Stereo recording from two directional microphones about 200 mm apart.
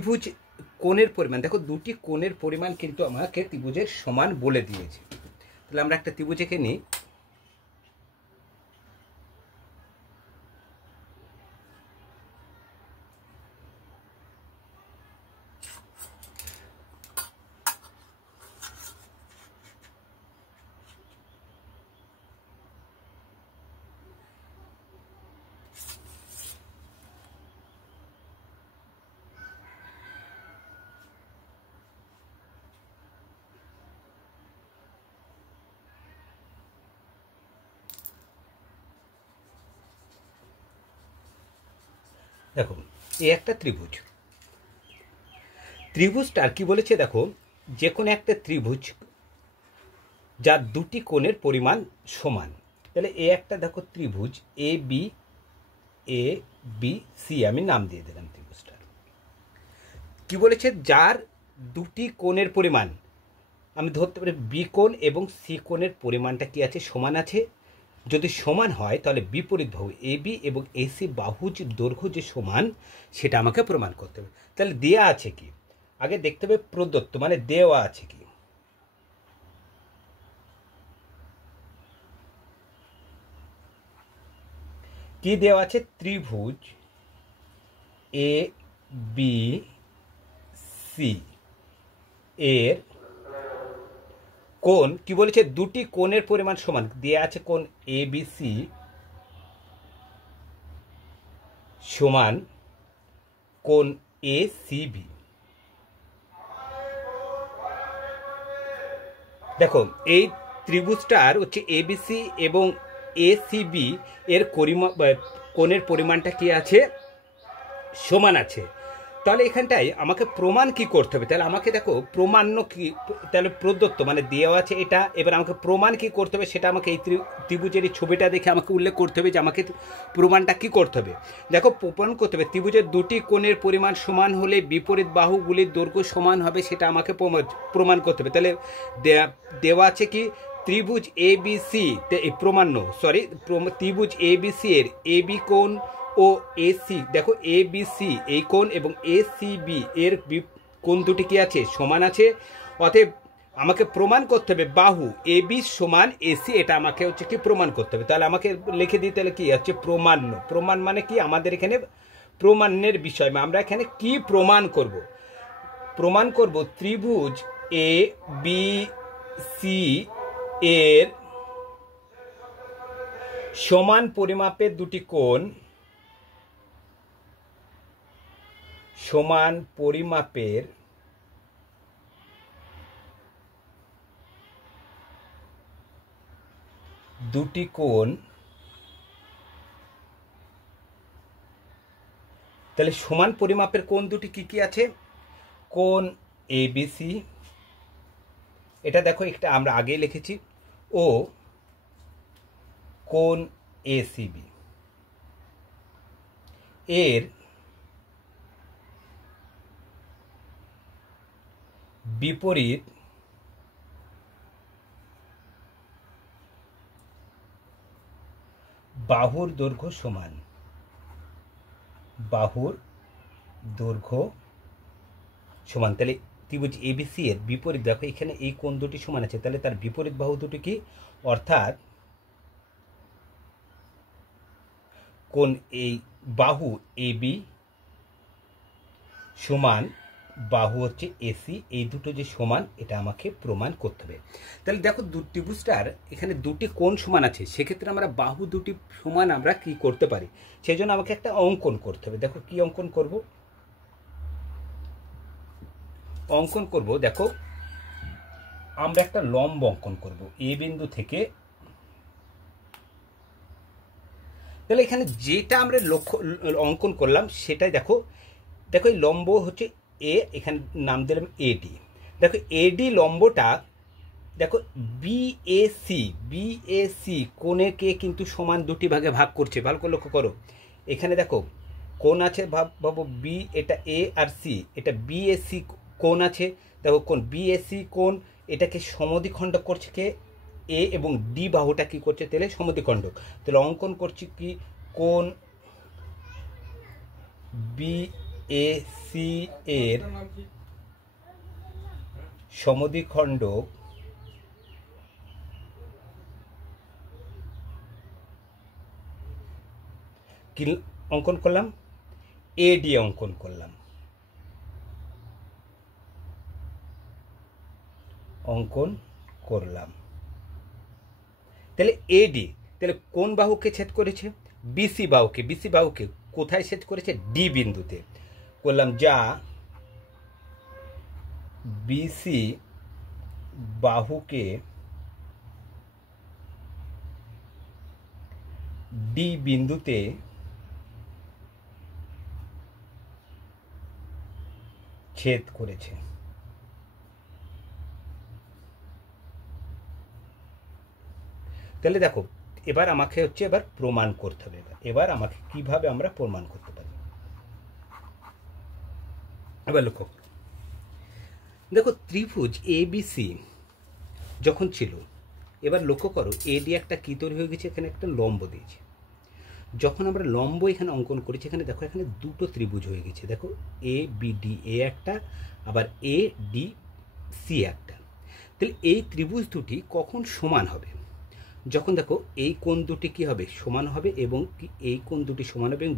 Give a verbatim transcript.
ত্রিভুজ কোণের পরিমাণ দেখো, দুটি কোণের পরিমাণ কিন্তু আমাকে ত্রিভুজের সমান বলে দিয়েছে। তাহলে আমরা একটা ত্রিভুজ এঁকে নিই। দেখো এই একটা ত্রিভুজ, ত্রিভুজটার কি বলেছে দেখো, যে কোনো একটা ত্রিভুজ যার দুটি কোণের পরিমাণ সমান। তাহলে এ একটা দেখো ত্রিভুজ A B A B C, আমি নাম দিয়ে দিলাম ত্রিভুজটার। কি বলেছে, যার দুটি কোণের পরিমাণ, আমি ধরতে পারি বি কোণ এবং সি কোণের পরিমাণটা কি আছে, সমান আছে। যদি সমান হয় তাহলে বিপরীত বাহু এ বি এবং এসি বাহুর দৈর্ঘ্য যে সমান সেটা আমাকে প্রমাণ করতে হবে। তাহলে দেওয়া আছে কি, আগে দেখতে হবে প্রদত্ত মানে দেওয়া আছে কি। কি দেওয়া আছে, ত্রিভুজ এ বি সি এর কোণ কি বলেছে, দুটি কোণের পরিমাণ সমান। দেয়া আছে কোণ এ বি সি সমান কোণ এ সি বি। দেখো এই ত্রিভুজটার হচ্ছে এ বি সি এবং এ সি বি এর কোণের পরিমাণটা কি আছে, সমান আছে। তাহলে এখানটায় আমাকে প্রমাণ কি করতে হবে, তাহলে আমাকে দেখো প্রমাণ্য কি, তাহলে প্রদত্ত মানে দেওয়া আছে এটা। এবার আমাকে প্রমাণ কি করতে হবে সেটা আমাকে এই ত্রিভুজের এই ছবিটা দেখে আমাকে উল্লেখ করতে হবে যে আমাকে প্রমাণটা কি করতে হবে। দেখো প্রমাণ করতে হবে ত্রিভুজের দুটি কোণের পরিমাণ সমান হলে বিপরীত বাহুগুলির দৈর্ঘ্য সমান হবে, সেটা আমাকে প্রমাণ করতে হবে। তাহলে দেওয়া আছে কি, ত্রিভুজ এ বি সি প্রমাণ্য সরি ত্রিভুজ এ বি সি এর এ বি কোণ ও এসি, দেখো এ বি সি এই কোণ এবং এ সি বি এর কোণ দুটি কি আছে, সমান আছে। অতএব আমাকে প্রমাণ করতে হবে বাহু এ বি সমান এসি, এটা আমাকে হচ্ছে কি প্রমাণ করতে হবে। তাহলে আমাকে লিখে দিতে হলে কি হচ্ছে প্রমাণ্য। প্রমাণ মানে কি, আমাদের এখানে প্রমাণের বিষয়, আমরা এখানে কি প্রমাণ করব, প্রমাণ করব ত্রিভুজ এ বি সি এর সমান পরিমাপের দুটি কোণ, সমান পরিমাপের দুটি কোণ, তাহলে সমান পরিমাপের কোণ দুটি কি কি আছে, কোণ এ বি সি, এটা দেখো একটা আমরা আগে লিখেছি, ও কোণ এ সি বি, এর বিপরীত বাহুর দৈর্ঘ্য সমান, বাহুর দৈর্ঘ্য সমান। তাহলে ত্রিভুজ এবিসি এর বিপরীত, দেখো এখানে এই কোণ দুটি সমান আছে, তাহলে তার বিপরীত বাহু দুটি কি, অর্থাৎ কোণ এই বাহু এ বি সমান বাহু হচ্ছে এসি, এই দুটো যে সমান এটা আমাকে প্রমাণ করতে হবে। তাহলে দেখো ত্রিভুজটার এখানে দুটি কোণ সমান আছে, সেক্ষেত্রে আমরা বাহু দুটি সমান আমরা কি করতে পারি, সেই জন্য আমাকে একটা অঙ্কন করতে হবে। দেখো কি অঙ্কন করব, অঙ্কন করব দেখো আমরা একটা লম্ব অঙ্কন করব এ বিন্দু থেকে। তাহলে এখানে যেটা আমরা লক্ষ্য অঙ্কন করলাম সেটাই দেখো, দেখো এই লম্ব হচ্ছে এ, এখানে নাম দিলাম এডি। দেখো এডি লম্বটা দেখো বিএসি, বিএসি কোণকে কিন্তু সমান দুটি ভাগে ভাগ করছে, ভালো করে লক্ষ্য করো। এখানে দেখো কোণ আছে, ভাব ভাবো বি, এটা এ আর সি, এটা বিএসি কোণ আছে। দেখো কোণ বিএসি কোণ এটাকে সমদ্বিখণ্ডক করছে কে, এ, এবং ডি বাহুটা কি করছে তাহলে সমদ্বিখণ্ডক। তাহলে অঙ্কন করছি কি, কোণ বিএসি এর সমদ্বিখণ্ডক কি অঙ্কন করলাম, এডি অঙ্কন করলাম, অঙ্কন করলাম। তাহলে এডি তাহলে কোন বাহুকে ছেদ করেছে, বিসি বাহুকে, বিসি বাহুকে কোথায় ছেদ করেছে, ডি বিন্দুতে করলাম, যা বিসি বাহুকে ডি বিন্দুতে ছেদ করেছে। তাহলে দেখো এবার আমাকে হচ্ছে এবার প্রমাণ করতে হবে, এবার আমাকে কিভাবে আমরা প্রমাণ করতে পারি। এবার লক্ষ্য দেখো ত্রিভুজ এবিসি যখন ছিল, এবার লক্ষ্য করো এডি একটা কি তৈরি হয়ে গেছে, এখানে একটা লম্ব দিয়েছে। যখন আমরা লম্ব এখানে অঙ্কন করেছি, এখানে দেখো এখানে দুটো ত্রিভুজ হয়ে গেছে, দেখো এ বি ডি এ একটা, আবার এ ডি সি একটা। তাহলে এই ত্রিভুজ দুটি কখন সমান হবে, যখন দেখো এই কোণ দুটি কি হবে, সমান হবে, এবং কি এই কোণ দুটি সমান হবে,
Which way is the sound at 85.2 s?
35° left (ahead or behind).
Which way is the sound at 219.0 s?
30° left (ahead or behind).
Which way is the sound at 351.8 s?
45° left (ahead or behind).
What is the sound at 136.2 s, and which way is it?
A man's voice, 55° left (ahead or behind).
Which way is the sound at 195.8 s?
30° left (ahead or behind).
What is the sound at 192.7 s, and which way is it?
Speech, 35° left (ahead or behind).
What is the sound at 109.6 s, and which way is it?
Speech, 35° left (ahead or behind).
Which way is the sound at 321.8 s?
40° left (ahead or behind).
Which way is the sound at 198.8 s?
35° left (ahead or behind).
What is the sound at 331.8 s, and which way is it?
Speech, 35° left (ahead or behind).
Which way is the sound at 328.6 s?
40° left (ahead or behind).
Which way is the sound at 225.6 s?
35° left (ahead or behind).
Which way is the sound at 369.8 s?
45° left (ahead or behind).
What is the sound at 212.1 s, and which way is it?
A man's voice, 35° left (ahead or behind).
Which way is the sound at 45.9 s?
40° left (ahead or behind).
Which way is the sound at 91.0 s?
35° left (ahead or behind).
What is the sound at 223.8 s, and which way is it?
A man's voice, 30° left (ahead or behind).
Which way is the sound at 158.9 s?
35° left (ahead or behind).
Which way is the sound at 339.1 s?
35° left (ahead or behind).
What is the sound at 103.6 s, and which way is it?
Speech, 35° left (ahead or behind).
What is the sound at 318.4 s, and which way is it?
Speech, 35° left (ahead or behind).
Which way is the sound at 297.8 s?
35° left (ahead or behind).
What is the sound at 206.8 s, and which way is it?
A man's voice, 35° left (ahead or behind).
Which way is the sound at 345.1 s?
35° left (ahead or behind).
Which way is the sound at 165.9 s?
35° left (ahead or behind).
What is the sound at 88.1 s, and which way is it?
Speech, 35° left (ahead or behind).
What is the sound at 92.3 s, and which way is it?
Speech, 35° left (ahead or behind).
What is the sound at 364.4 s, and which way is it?
A man's voice, 50° left (ahead or behind).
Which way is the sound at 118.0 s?
40° left (ahead or behind).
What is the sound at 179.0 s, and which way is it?
A man's voice, 35° left (ahead or behind).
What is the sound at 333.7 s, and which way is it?
Speech, 35° left (ahead or behind).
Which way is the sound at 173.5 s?
35° left (ahead or behind).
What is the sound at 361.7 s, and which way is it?
Speech, 50° left (ahead or behind).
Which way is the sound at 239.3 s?
35° left (ahead or behind).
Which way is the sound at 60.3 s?
50° left (ahead or behind).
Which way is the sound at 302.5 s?
35° left (ahead or behind).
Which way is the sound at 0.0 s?
50° left (ahead or behind).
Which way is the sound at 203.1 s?
35° left (ahead or behind).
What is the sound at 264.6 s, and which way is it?
Speech, 35° left (ahead or behind).